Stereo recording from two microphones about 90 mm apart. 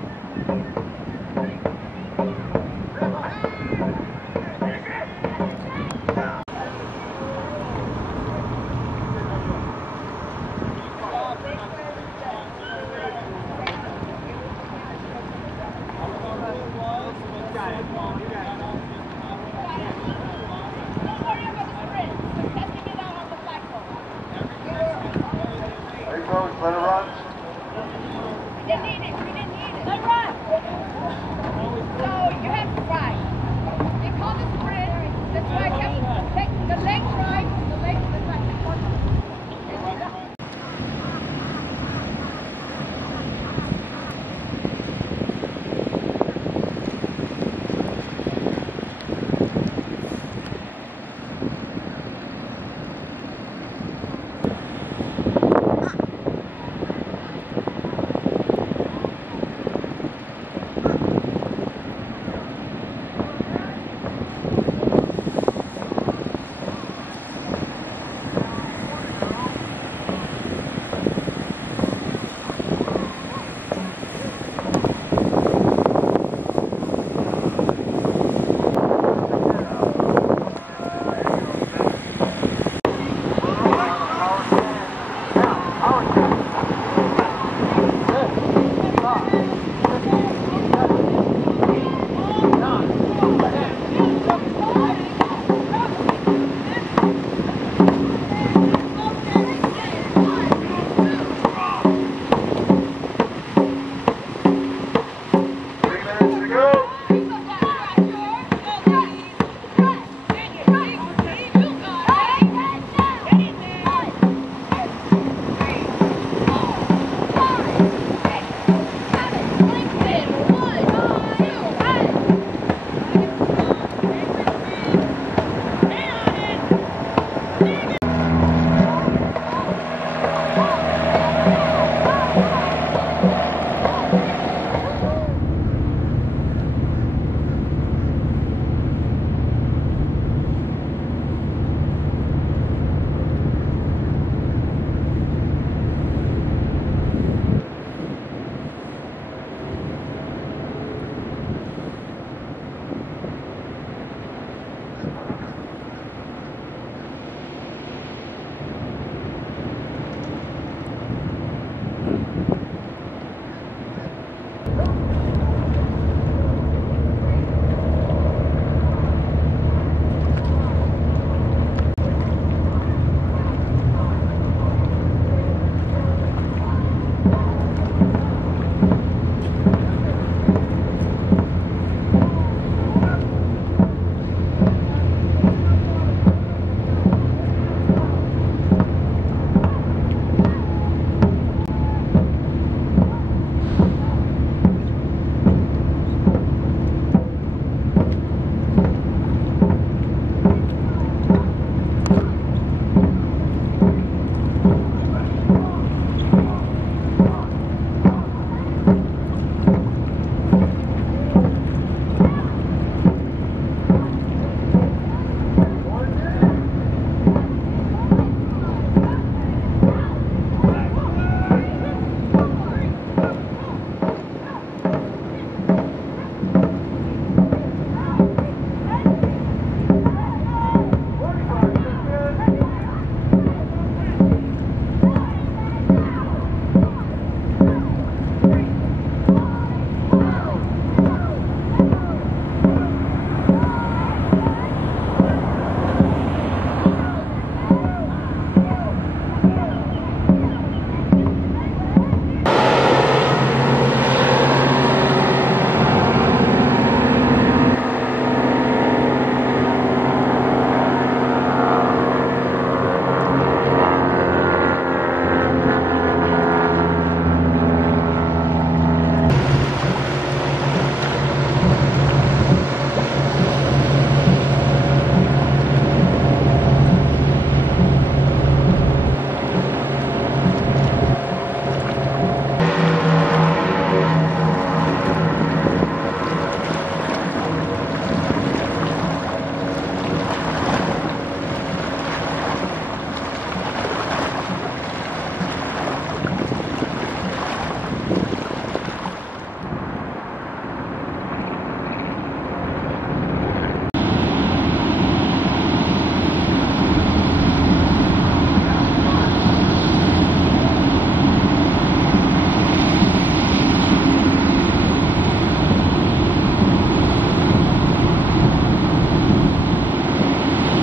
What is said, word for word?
Let it run. We didn't need it. We didn't need it. Let it run. So you have to ride. They call it sprint. That's why I kept taking the legs right. The legs the right.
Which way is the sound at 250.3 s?
15° left (ahead or behind).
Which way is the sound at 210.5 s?
20° left (ahead or behind).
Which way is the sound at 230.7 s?
15° left (ahead or behind).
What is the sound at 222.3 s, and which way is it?
Boat, centre (ahead or behind).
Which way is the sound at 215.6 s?
15° left (ahead or behind).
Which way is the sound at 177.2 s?
20° left (ahead or behind).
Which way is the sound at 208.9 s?
20° left (ahead or behind).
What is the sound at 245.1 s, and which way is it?
Vehicle, 20° left (ahead or behind).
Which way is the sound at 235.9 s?
20° left (ahead or behind).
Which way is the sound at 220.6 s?
15° left (ahead or behind).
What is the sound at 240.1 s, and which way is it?
Vehicle, 20° left (ahead or behind).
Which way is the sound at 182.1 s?
20° right (ahead or behind).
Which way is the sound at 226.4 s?
20° left (ahead or behind).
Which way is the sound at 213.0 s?
20° left (ahead or behind).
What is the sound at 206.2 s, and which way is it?
Boat, 20° left (ahead or behind).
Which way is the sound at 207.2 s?
15° left (ahead or behind).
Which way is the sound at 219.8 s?
5° left (ahead or behind).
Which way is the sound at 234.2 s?
20° left (ahead or behind).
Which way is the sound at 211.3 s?
20° left (ahead or behind).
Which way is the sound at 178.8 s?
25° left (ahead or behind).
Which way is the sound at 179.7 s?
20° left (ahead or behind).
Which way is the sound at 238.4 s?
15° left (ahead or behind).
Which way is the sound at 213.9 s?
15° left (ahead or behind).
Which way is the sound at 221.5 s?
15° left (ahead or behind).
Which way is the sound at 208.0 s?
10° left (ahead or behind).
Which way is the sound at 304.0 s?
20° right (ahead or behind).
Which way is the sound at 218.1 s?
15° left (ahead or behind).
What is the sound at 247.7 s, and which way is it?
Vehicle, 20° left (ahead or behind).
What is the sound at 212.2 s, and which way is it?
Boat, 10° right (ahead or behind).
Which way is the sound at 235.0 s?
15° left (ahead or behind).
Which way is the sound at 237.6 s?
15° left (ahead or behind).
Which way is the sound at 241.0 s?
15° left (ahead or behind).